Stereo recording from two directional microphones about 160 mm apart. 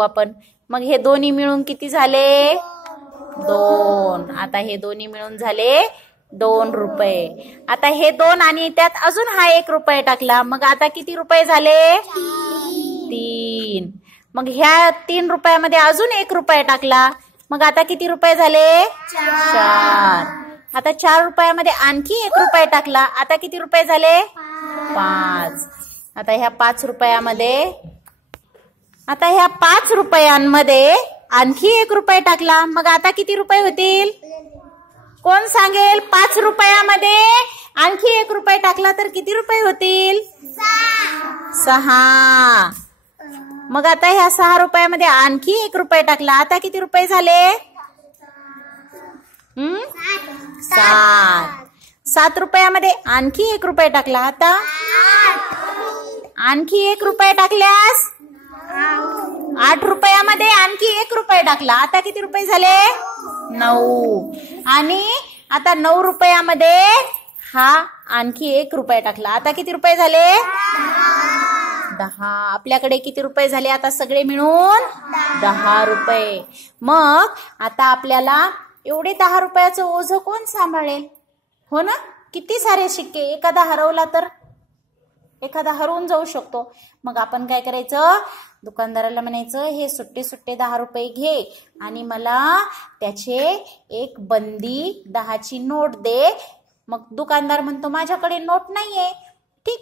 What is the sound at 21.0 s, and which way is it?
A woman's voice, 15° right (ahead or behind).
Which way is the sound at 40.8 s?
10° right (ahead or behind).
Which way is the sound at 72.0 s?
20° right (ahead or behind).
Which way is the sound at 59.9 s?
10° right (ahead or behind).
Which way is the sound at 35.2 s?
10° right (ahead or behind).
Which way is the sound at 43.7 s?
15° right (ahead or behind).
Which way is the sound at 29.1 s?
10° right (ahead or behind).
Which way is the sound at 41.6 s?
20° right (ahead or behind).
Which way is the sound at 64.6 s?
20° right (ahead or behind).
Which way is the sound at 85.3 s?
25° right (ahead or behind).